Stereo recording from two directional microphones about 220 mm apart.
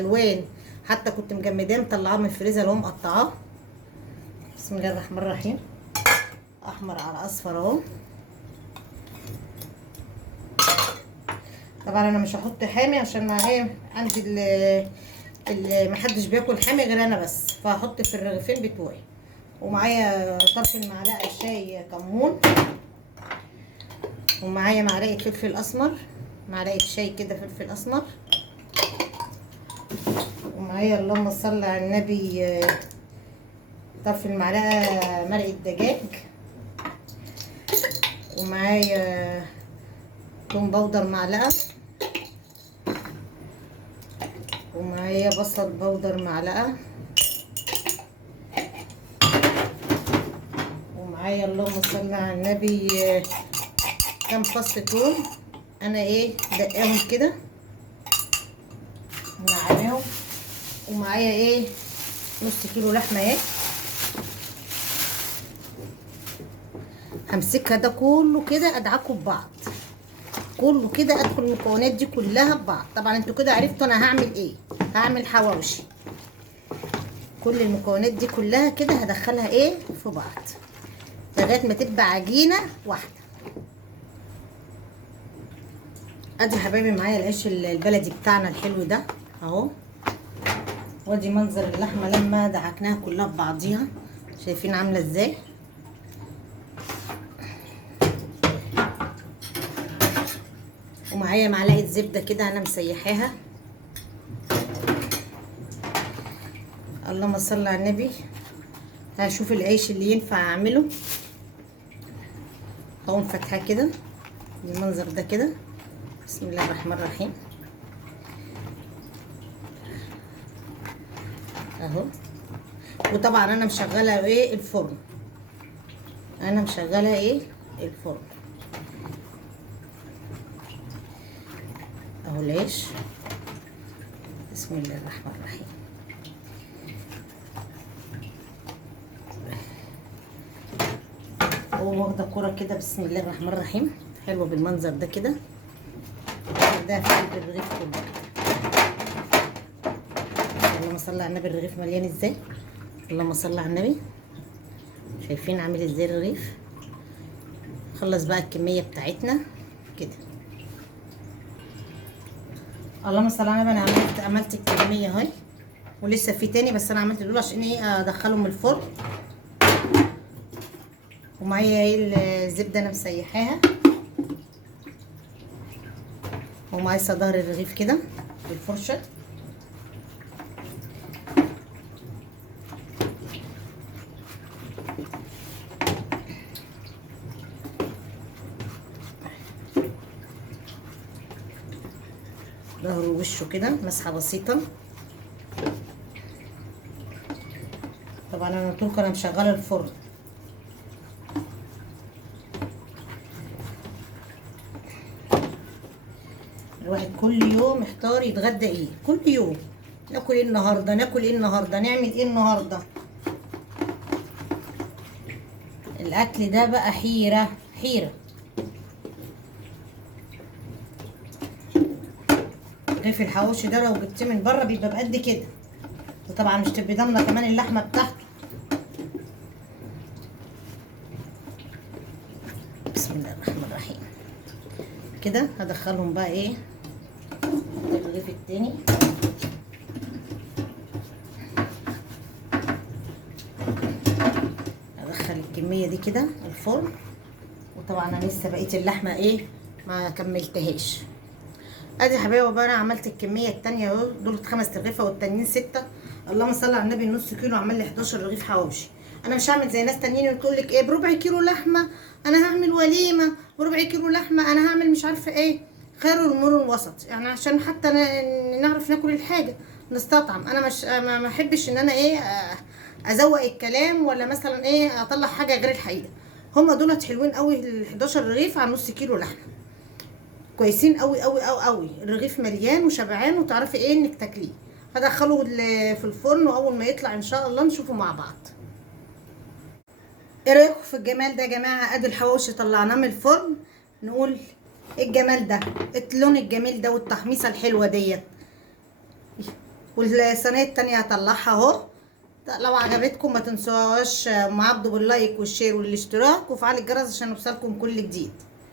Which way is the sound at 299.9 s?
50° right (ahead or behind).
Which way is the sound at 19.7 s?
45° right (ahead or behind).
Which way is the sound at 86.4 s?
45° right (ahead or behind).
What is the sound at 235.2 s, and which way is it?
A woman's voice, 45° right (ahead or behind).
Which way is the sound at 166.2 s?
50° right (ahead or behind).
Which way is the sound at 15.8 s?
45° right (ahead or behind).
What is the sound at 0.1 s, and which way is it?
Speech, 45° right (ahead or behind).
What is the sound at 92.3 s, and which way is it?
A woman's voice, 45° right (ahead or behind).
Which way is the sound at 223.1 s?
45° right (ahead or behind).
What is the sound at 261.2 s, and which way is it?
A woman's voice, 45° right (ahead or behind).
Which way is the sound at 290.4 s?
45° right (ahead or behind).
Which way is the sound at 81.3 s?
45° right (ahead or behind).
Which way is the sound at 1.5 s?
50° right (ahead or behind).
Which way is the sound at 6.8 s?
40° right (ahead or behind).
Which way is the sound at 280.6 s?
50° right (ahead or behind).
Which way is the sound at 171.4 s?
50° right (ahead or behind).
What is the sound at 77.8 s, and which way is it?
A woman's voice, 45° right (ahead or behind).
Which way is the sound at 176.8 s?
50° right (ahead or behind).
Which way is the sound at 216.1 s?
45° right (ahead or behind).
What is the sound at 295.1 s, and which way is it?
Speech, 40° right (ahead or behind).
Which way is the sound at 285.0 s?
50° right (ahead or behind).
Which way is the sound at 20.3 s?
30° right (ahead or behind).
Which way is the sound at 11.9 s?
45° right (ahead or behind).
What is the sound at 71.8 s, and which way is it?
A woman's voice, 45° right (ahead or behind).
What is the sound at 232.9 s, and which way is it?
Whispering, 45° right (ahead or behind).